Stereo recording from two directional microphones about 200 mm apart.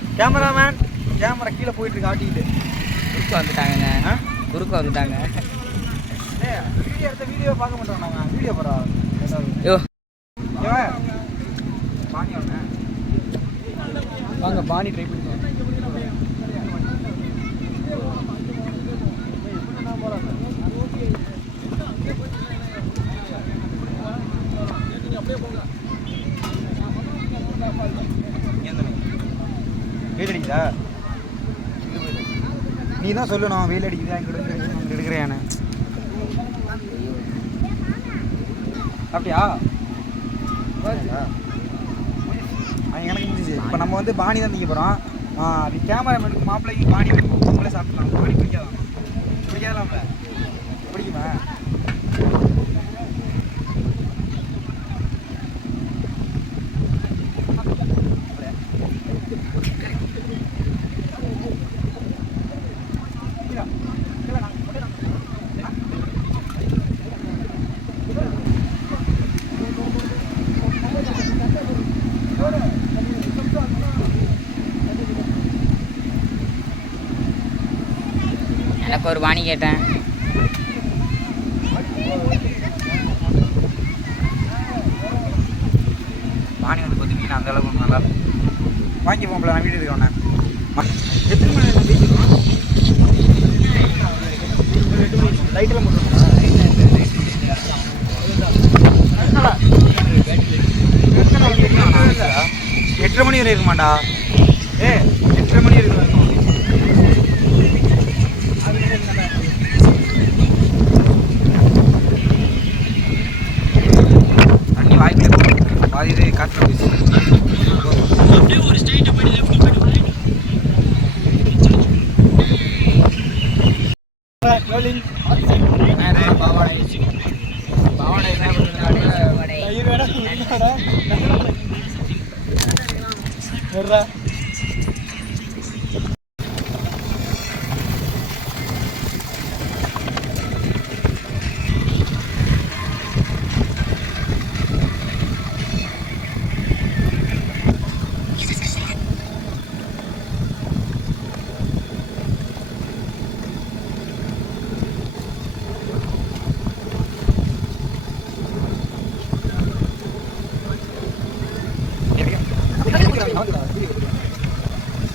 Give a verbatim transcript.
Cameraman camera கீழே போயிட்டு இருக்கு ஆட்டிக்கிட்டு. குறுக்க வந்துட்டாங்க குறுக்க வந்துட்டாங்க. வீடியோ எடுத்த வீடியோ பார்க்க மாட்டோம் நாங்கள். வீடியோ போகிறா யோ பானி ஒன்று வாங்க பானி ட்ரை பண்ணி வெயில் அடிக்குதா? நீ தான் சொல்லணும் வெயில் அடிக்குதா இங்கே எடுக்கிறேன். அப்படியா எனக்கு முடிஞ்சிச்சு. இப்போ நம்ம வந்து பானி தான் திங்க போகிறோம். அது கேமராமேனுக்கு மாப்பிள்ளைக்கு பானி வேணும். உங்களே சாப்பிடலாம். பானி பிடிக்காதான்? பிடிக்காதாம்ல? பிடிக்குமா? எனக்கு ஒரு பானி கேட்டேன். பானி வந்து பார்த்திங்கன்னா அந்த அளவுக்கு நல்லா வாங்கி போகல. நான் வீடு இருக்கேன். எத்தனை மணி நேரம் பேசிக்கிறோம்? லைட்டெல்லாம் போட்டுருக்கா? எட்டரை மணி வரை இருக்க மாட்டா? ஏ எட்டரை மணி இருக்கு. தண்ணி வாய்ப்பில் பாதி இது காற்று பேசி ஒரு ஸ்ட்ரைட்டாக போயிட்டு லெஃப்ட் போயிட்டு பாவாடை பாவாடை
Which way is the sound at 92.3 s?
60° right (ahead or behind).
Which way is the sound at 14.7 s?
15° left (ahead or behind).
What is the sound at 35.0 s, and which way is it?
Speech, centre (ahead or behind).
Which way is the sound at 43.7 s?
15° left (ahead or behind).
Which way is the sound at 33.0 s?
15° right (ahead or behind).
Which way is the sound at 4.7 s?
5° left (ahead or behind).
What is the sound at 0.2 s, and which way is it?
Speech, 5° right (ahead or behind).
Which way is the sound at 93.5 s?
60° right (ahead or behind).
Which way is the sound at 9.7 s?
5° right (ahead or behind).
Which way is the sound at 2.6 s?
50° right (ahead or behind).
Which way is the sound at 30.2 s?
5° right (ahead or behind).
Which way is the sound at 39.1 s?
Centre (ahead or behind).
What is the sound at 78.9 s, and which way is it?
Speech, centre (ahead or behind).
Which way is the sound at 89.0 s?
10° left (ahead or behind).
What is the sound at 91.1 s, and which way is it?
Boat, 60° right (ahead or behind).